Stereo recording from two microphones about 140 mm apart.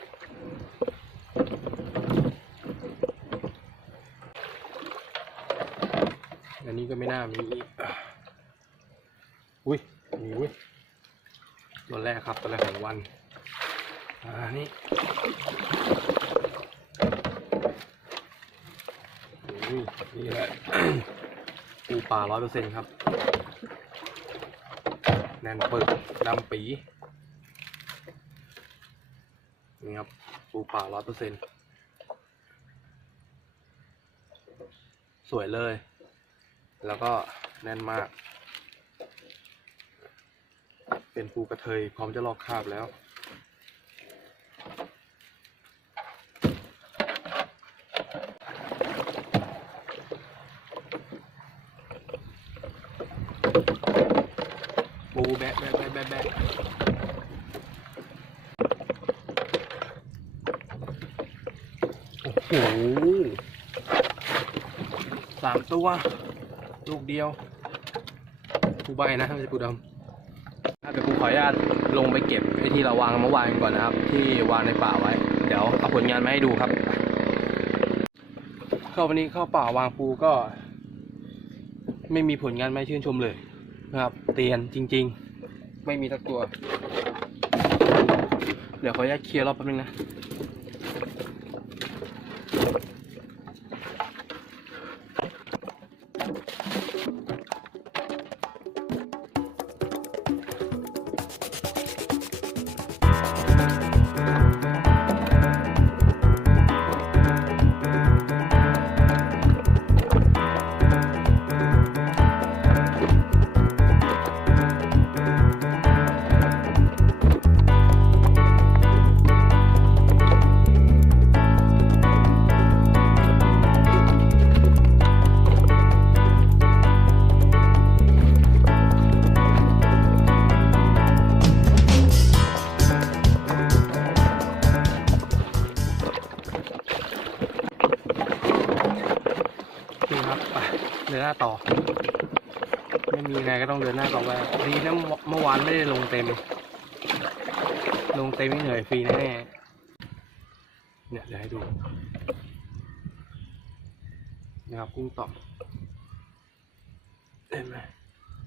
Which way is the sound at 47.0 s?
5° right (ahead or behind).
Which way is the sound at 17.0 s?
30° right (ahead or behind).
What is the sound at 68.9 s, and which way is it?
A man's voice, 10° right (ahead or behind).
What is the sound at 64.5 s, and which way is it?
Boat, 45° right (ahead or behind).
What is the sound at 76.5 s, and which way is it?
Wild animals, 90° right.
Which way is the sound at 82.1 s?
5° left (ahead or behind).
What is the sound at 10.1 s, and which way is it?
Drip, 20° right (ahead or behind).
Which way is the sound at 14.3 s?
5° right (ahead or behind).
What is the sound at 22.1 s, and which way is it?
Speech, 10° right (ahead or behind).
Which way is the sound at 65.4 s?
10° right (ahead or behind).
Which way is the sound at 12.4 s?
15° right (ahead or behind).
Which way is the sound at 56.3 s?
45° right (ahead or behind).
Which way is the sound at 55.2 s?
40° right (ahead or behind).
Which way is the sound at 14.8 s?
45° right (ahead or behind).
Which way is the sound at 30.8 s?
5° right (ahead or behind).